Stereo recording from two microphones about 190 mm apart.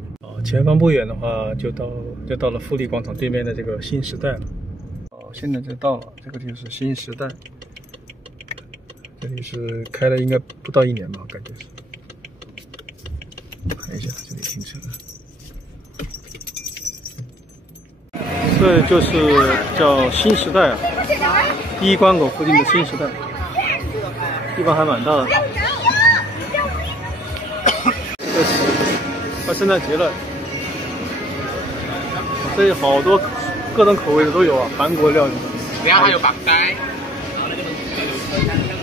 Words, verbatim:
啊，前方不远的话，就到就到了富力广场对面的这个新时代了。哦，现在就到了，这个就是新时代。这里是开了应该不到一年吧，感觉是。看一下这里停车。这就是叫新时代啊，第一关口附近的新时代，地方还蛮大的。这是快圣诞节了，这里好多各种口味的都有啊，韩国料理。等下还有绑带。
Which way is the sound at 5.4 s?
10° right (ahead or behind).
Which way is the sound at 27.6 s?
40° left (ahead or behind).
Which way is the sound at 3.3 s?
5° left (ahead or behind).